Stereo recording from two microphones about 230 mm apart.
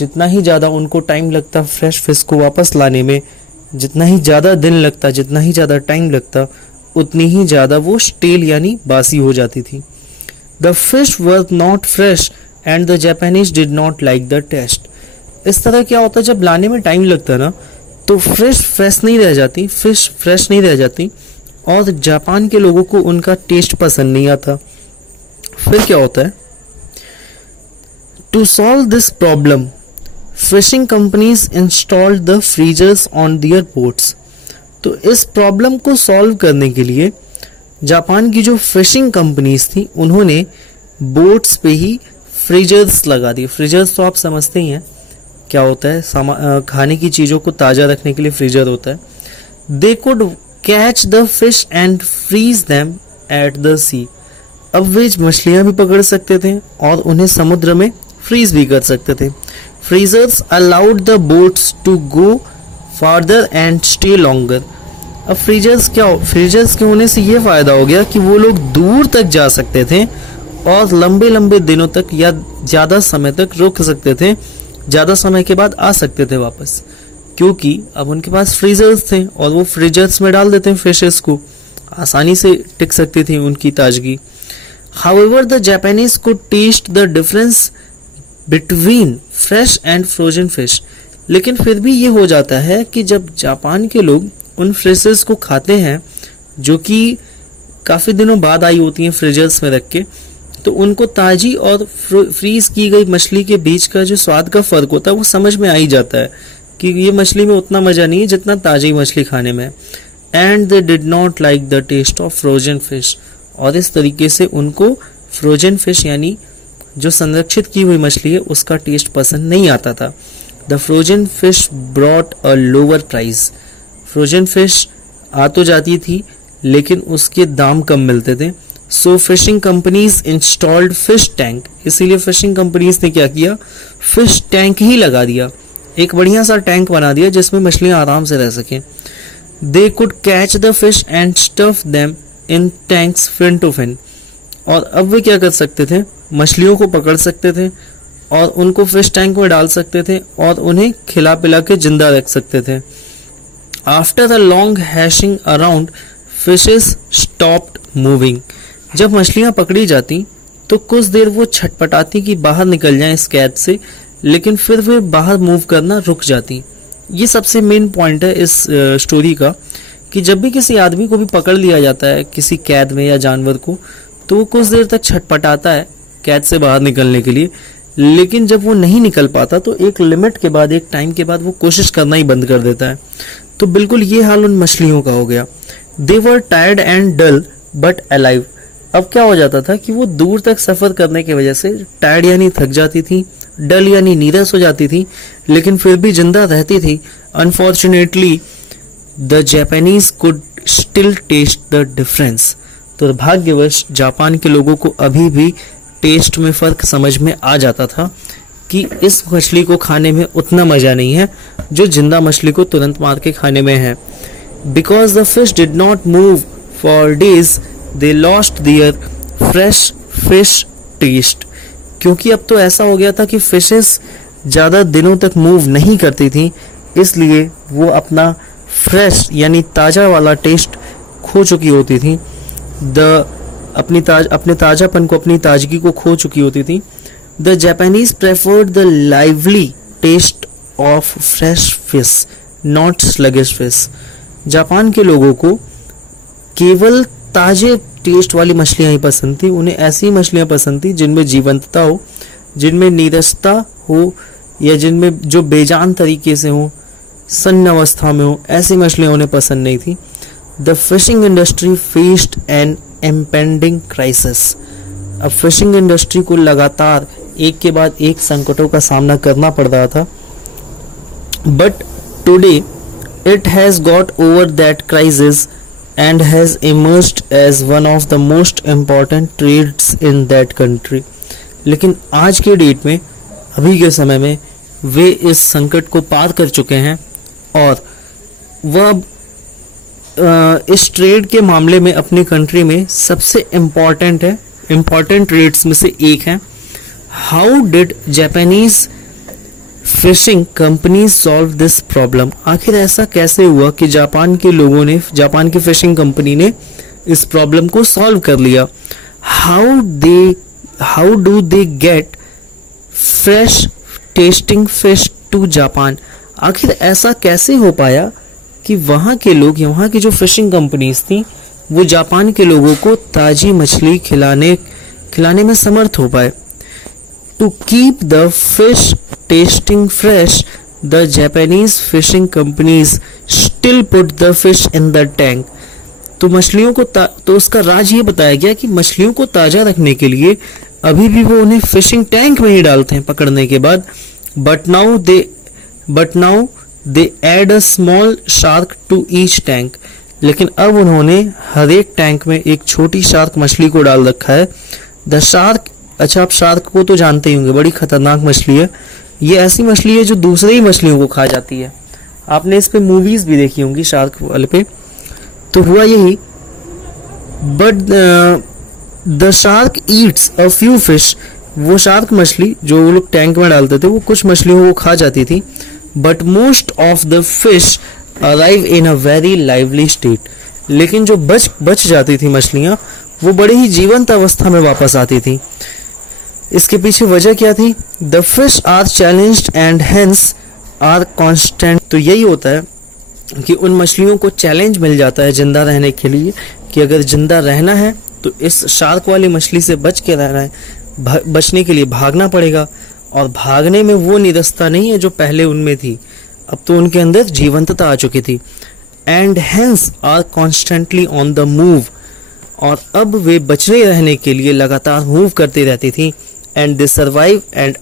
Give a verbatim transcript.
जितना ही ज़्यादा उनको टाइम लगता फ्रेश फ़िश को वापस लाने में, जितना ही ज़्यादा दिन लगता, जितना ही ज़्यादा टाइम लगता, उतनी ही ज़्यादा वो स्टेल यानी बासी हो जाती थी। The fish was not fresh and the Japanese did not like the test. इस तरह क्या होता है, जब लाने में टाइम लगता ना तो फिश फ्रेश नहीं रह जाती, फिश फ्रेश नहीं रह जाती और जापान के लोगों को उनका टेस्ट पसंद नहीं आता। फिर क्या होता है, to solve this problem fishing companies installed the freezers on their boats. तो इस प्रॉब्लम को सॉल्व करने के लिए जापान की जो फिशिंग कंपनीज थी उन्होंने बोट्स पे ही फ्रीजर्स लगा दिए। फ्रीजर्स तो आप समझते ही हैं क्या होता है, सामा खाने की चीज़ों को ताज़ा रखने के लिए फ्रीजर होता है। They could catch the fish and freeze them at the सी। अब वे मछलियाँ भी पकड़ सकते थे और उन्हें समुद्र में फ्रीज भी कर सकते थे। Freezers allowed the boats to go farther and stay longer. अब फ्रीजर्स क्या फ्रीजर्स के होने से ये फ़ायदा हो गया कि वो लोग दूर तक जा सकते थे और लंबे लंबे दिनों तक या ज़्यादा समय तक रुक सकते थे, ज़्यादा समय के बाद आ सकते थे वापस, क्योंकि अब उनके पास फ्रीजर्स थे और वो फ्रीजर्स में डाल देते हैं फिशेस को, आसानी से टिक सकती थी उनकी ताजगी। However the Japanese could test the difference between fresh and frozen fish. लेकिन फिर भी ये हो जाता है कि जब जापान के लोग उन फिशेस को खाते हैं जो कि काफ़ी दिनों बाद आई होती हैं फ्रीजर्स में रख के, तो उनको ताज़ी और फ्रीज की गई मछली के बीच का जो स्वाद का फ़र्क होता है वो समझ में आ ही जाता है कि ये मछली में उतना मज़ा नहीं है जितना ताज़ी मछली खाने में। And they did not like the test of frozen fish. और इस तरीके से उनको फ्रोजन फिश यानी जो संरक्षित की हुई मछली है उसका टेस्ट पसंद नहीं आता था। The frozen fish brought a lower price. Frozen fish आ तो जाती थी लेकिन उसके दाम कम मिलते थे। सो fishing companies installed fish tank. इसीलिए फिशिंग कंपनीज ने क्या किया, फिश टैंक ही लगा दिया, एक बढ़िया सा टैंक बना दिया जिसमें मछलियाँ आराम से रह सकें। They could catch the fish and stuff them in tanks fin to fin. और अब वे क्या कर सकते थे, मछलियों को पकड़ सकते थे और उनको फिश टैंक में डाल सकते थे और उन्हें खिला पिला के जिंदा रख सकते थे। After the long hashing around fishes stopped moving. जब मछलियाँ पकड़ी जाती तो कुछ देर वो छटपटाती कि बाहर निकल जाएं इस कैद से, लेकिन फिर वे बाहर मूव करना रुक जाती। ये सबसे मेन पॉइंट है इस स्टोरी का कि जब भी किसी आदमी को भी पकड़ लिया जाता है किसी कैद में या जानवर को, तो वो कुछ देर तक छटपटाता है कैद से बाहर निकलने के लिए, लेकिन जब वो नहीं निकल पाता तो एक लिमिट के बाद, एक टाइम के बाद वो कोशिश करना ही बंद कर देता है। तो बिल्कुल ये हाल उन मछलियों का हो गया। दे were tired and dull but alive. अब क्या हो जाता था कि वो दूर तक सफ़र करने की वजह से टायर्ड यानी थक जाती थी, डल यानी नीरस हो जाती थी, लेकिन फिर भी जिंदा रहती थी। Unfortunately the Japanese could still test the difference. तो भाग्यवश जापान के लोगों को अभी भी टेस्ट में फ़र्क समझ में आ जाता था कि इस मछली को खाने में उतना मज़ा नहीं है जो जिंदा मछली को तुरंत मार के खाने में है। Because the fish did not move for days they lost their fresh fish test. क्योंकि अब तो ऐसा हो गया था कि फिशेस ज़्यादा दिनों तक मूव नहीं करती थी, इसलिए वो अपना फ्रेश यानी ताज़ा वाला टेस्ट खो चुकी होती थी, द अपनी ताज अपने ताज़ापन को, अपनी ताजगी को खो चुकी होती थी। The Japanese preferred the lively test of fresh fish, not sluggish fish. Japan के लोगों को केवल ताज़े टेस्ट वाली मछलियाँ ही पसंद थी। उन्हें ऐसी मछलियाँ पसंद थी जिनमें जीवंतता हो, जिनमें नीरसता हो, या जिनमें जो बेजान तरीके से हो, सन्न अवस्था में हो, ऐसी मछलियाँ उन्हें पसंद नहीं थी। The fishing industry faced N impending crisis. अब फिशिंग इंडस्ट्री को लगातार एक के बाद एक संकटों का सामना करना पड़ रहा था। But today it has got over that crisis and has emerged as one of the most important trades in that country। लेकिन आज के डेट में, अभी के समय में, वे इस संकट को पार कर चुके हैं और वह इस ट्रेड के मामले में अपनी कंट्री में सबसे इम्पॉर्टेंट है, इम्पॉर्टेंट ट्रेड्स में से एक है। How did Japanese fishing companies solve this problem. आखिर ऐसा कैसे हुआ कि जापान के लोगों ने, जापान की फिशिंग कंपनी ने इस प्रॉब्लम को सॉल्व कर लिया। How they how do they get fresh testing fish to Japan. आखिर ऐसा कैसे हो पाया कि वहाँ के लोग, वहाँ की जो फिशिंग कंपनीज थी, वो जापान के लोगों को ताज़ी मछली खिलाने खिलाने में समर्थ हो पाए। To keep the fish tasting fresh, the Japanese fishing companies still put the fish in the tank। तो मछलियों को तो उसका राज ये बताया गया कि मछलियों को ताज़ा रखने के लिए अभी भी वो उन्हें फिशिंग टैंक में ही डालते हैं पकड़ने के बाद। But now they but now they add a small shark to each tank. लेकिन अब उन्होंने हर एक टैंक में एक छोटी शार्क मछली को डाल रखा है। द शार्क, अच्छा आप शार्क को तो जानते ही होंगे, बड़ी खतरनाक मछली है। ये ऐसी मछली है जो दूसरे ही मछलियों को खा जाती है। आपने इस पे मूवीज भी देखी होंगी शार्क वाले पे। तो हुआ यही, but the shark Yeats a few fish. वो शार्क मछली जो वो लोग टैंक में डालते थे, वो कुछ मछलियों को खा जाती थी। But most of the fish arrive in a very lively state. लेकिन जो बच बच जाती थी मछलियाँ, वो बड़े ही जीवंत अवस्था में वापस आती थी। इसके पीछे वजह क्या थी? The fish are challenged and hence are constant. तो यही होता है कि उन मछलियों को चैलेंज मिल जाता है जिंदा रहने के लिए, कि अगर जिंदा रहना है तो इस शार्क वाली मछली से बच के रहना है, बचने के लिए भागना पड़ेगा। और भागने में वो निरस्ता नहीं है जो पहले उनमें थी, अब तो उनके अंदर जीवंतता आ चुकी थी। And hence are constantly on the move. और अब वे बचने रहने के लिए लगातार मूव करती रहती थी। And they survive and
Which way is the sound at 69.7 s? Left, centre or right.
Left.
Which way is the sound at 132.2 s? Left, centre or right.
Left.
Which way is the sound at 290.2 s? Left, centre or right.
Left.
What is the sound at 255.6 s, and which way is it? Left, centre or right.
Speech, left.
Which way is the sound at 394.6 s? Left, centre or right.
Left.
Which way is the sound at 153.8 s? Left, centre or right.
Left.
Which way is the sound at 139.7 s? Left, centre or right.
Left.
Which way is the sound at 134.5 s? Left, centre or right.
Left.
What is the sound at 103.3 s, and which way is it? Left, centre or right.
Speech, left.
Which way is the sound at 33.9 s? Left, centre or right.
Left.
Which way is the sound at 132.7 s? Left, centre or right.
Left.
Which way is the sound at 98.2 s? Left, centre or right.
Left.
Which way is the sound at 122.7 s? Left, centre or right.
Left.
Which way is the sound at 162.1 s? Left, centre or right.
Left.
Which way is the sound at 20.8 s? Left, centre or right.
Left.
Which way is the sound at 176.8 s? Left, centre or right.
Left.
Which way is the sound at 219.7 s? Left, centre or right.
Left.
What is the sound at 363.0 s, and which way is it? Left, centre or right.
Speech, left.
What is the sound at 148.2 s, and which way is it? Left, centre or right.
Speech, left.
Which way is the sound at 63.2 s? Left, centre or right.
Left.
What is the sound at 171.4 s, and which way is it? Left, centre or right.
Speech, left.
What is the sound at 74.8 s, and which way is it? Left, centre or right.
Speech, left.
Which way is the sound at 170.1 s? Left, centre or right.
Left.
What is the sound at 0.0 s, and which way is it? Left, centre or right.
Speech, left.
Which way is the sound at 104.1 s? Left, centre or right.
Left.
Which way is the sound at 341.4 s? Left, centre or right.
Left.